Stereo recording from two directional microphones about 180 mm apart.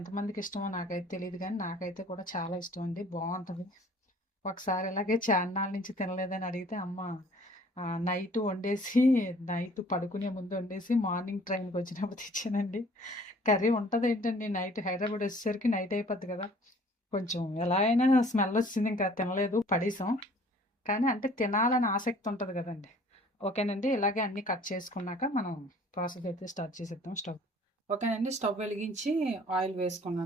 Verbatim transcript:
ఎంతమందికి ఇష్టమో నాకైతే తెలియదు, కానీ నాకైతే కూడా చాలా ఇష్టం అండి, బాగుంటుంది. ఒకసారి ఇలాగే చాన్నాళ్ళ నుంచి తినలేదని అడిగితే అమ్మ నైట్ వండేసి నైట్ పడుకునే ముందు వండేసి మార్నింగ్ ట్రైన్కి వచ్చినప్పుడు తెచ్చానండి. కర్రీ ఉంటుంది ఏంటండి, నైట్ హైదరాబాద్ వచ్చేసరికి నైట్ అయిపోద్ది కదా, కొంచెం ఎలా అయినా స్మెల్ వచ్చింది, ఇంకా తినలేదు పడేసాం. కానీ అంటే తినాలని ఆసక్తి ఉంటుంది కదండి. ఓకేనండి, ఇలాగే అన్నీ కట్ చేసుకున్నాక మనం ప్రాసెస్ అయితే స్టార్ట్ చేసేద్దాం. స్టవ్ ఓకేనండి, స్టవ్ వెలిగించి ఆయిల్ వేసుకున్నాను.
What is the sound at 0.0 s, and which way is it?
Speech, 45° left (ahead or behind).